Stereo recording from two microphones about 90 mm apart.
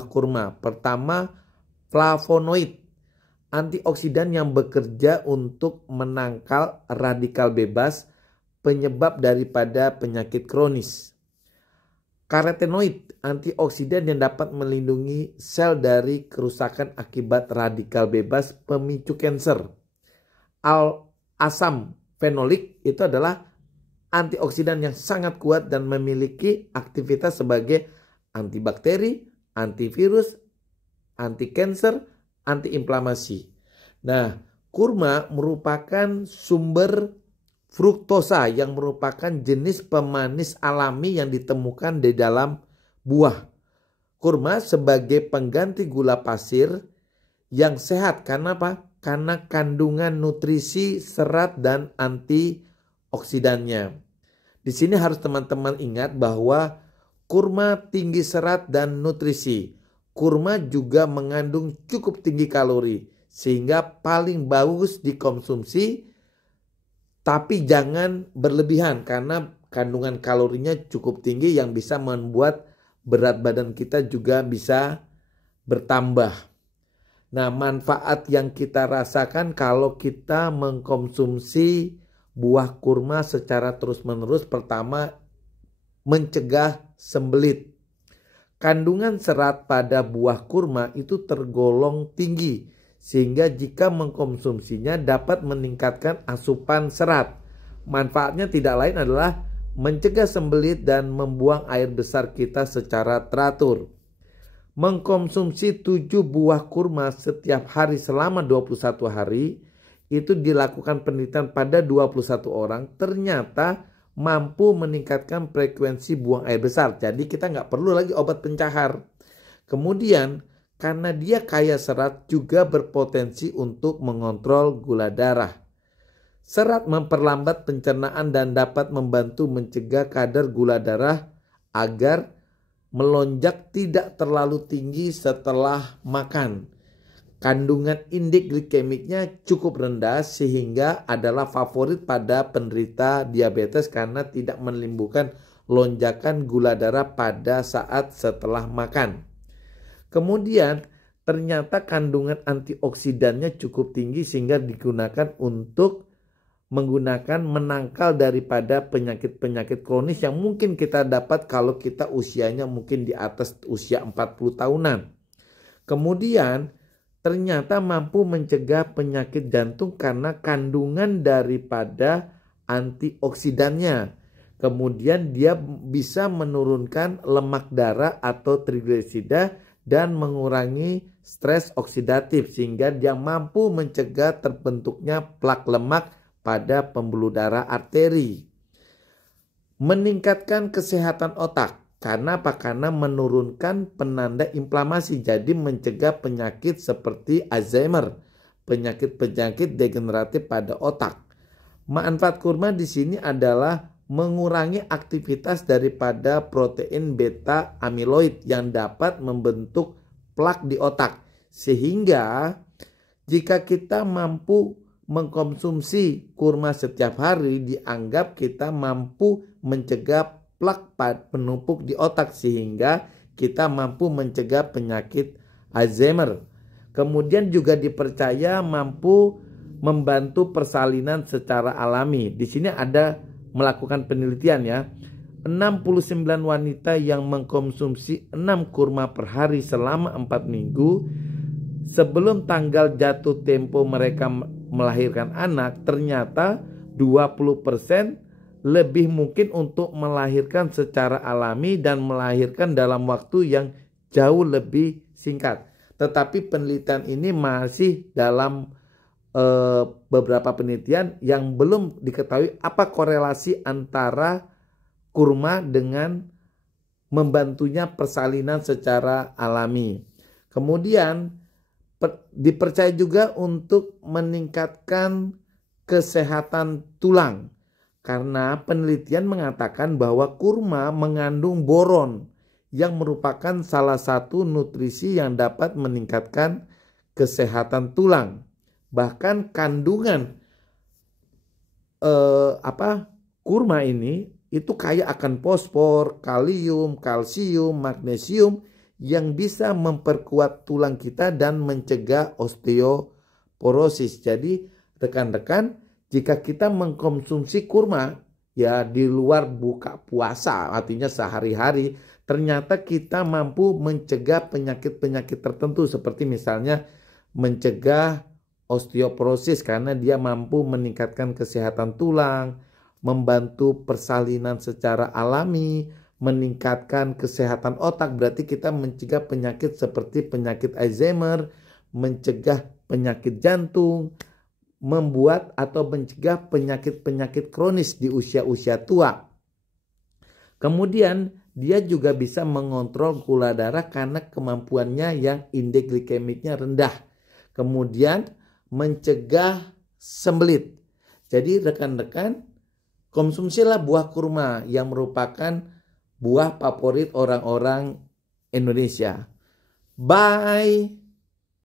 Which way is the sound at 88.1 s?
30° left (ahead or behind).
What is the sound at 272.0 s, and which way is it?
Speech, 35° left (ahead or behind).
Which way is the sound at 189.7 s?
35° left (ahead or behind).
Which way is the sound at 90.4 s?
25° left (ahead or behind).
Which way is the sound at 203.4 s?
40° left (ahead or behind).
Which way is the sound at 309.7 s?
35° left (ahead or behind).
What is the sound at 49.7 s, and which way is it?
A man's voice, 30° left (ahead or behind).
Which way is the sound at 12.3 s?
35° left (ahead or behind).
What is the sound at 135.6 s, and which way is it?
Speech, 50° left (ahead or behind).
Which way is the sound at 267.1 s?
30° left (ahead or behind).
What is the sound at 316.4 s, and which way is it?
Speech, 40° left (ahead or behind).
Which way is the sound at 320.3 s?
25° left (ahead or behind).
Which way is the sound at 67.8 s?
40° left (ahead or behind).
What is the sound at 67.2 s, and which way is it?
A man's voice, 35° left (ahead or behind).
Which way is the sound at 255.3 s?
35° left (ahead or behind).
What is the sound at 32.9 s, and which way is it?
Speech, 40° left (ahead or behind).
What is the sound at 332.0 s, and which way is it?
Speech, 40° left (ahead or behind).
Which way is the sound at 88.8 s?
25° left (ahead or behind).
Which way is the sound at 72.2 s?
30° left (ahead or behind).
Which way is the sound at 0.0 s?
35° left (ahead or behind).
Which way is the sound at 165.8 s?
35° left (ahead or behind).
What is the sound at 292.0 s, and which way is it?
Speech, 40° left (ahead or behind).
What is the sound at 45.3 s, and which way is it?
A man's voice, 35° left (ahead or behind).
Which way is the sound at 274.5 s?
40° left (ahead or behind).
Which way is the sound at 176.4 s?
25° left (ahead or behind).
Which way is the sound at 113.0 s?
30° left (ahead or behind).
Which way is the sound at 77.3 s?
55° left (ahead or behind).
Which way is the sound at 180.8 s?
30° left (ahead or behind).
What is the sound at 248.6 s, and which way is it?
A man's voice, 20° left (ahead or behind).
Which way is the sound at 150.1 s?
35° left (ahead or behind).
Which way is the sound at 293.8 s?
20° left (ahead or behind).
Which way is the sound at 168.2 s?
25° left (ahead or behind).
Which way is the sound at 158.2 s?
30° left (ahead or behind).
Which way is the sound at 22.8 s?
35° left (ahead or behind).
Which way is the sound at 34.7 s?
40° left (ahead or behind).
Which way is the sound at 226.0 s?
30° left (ahead or behind).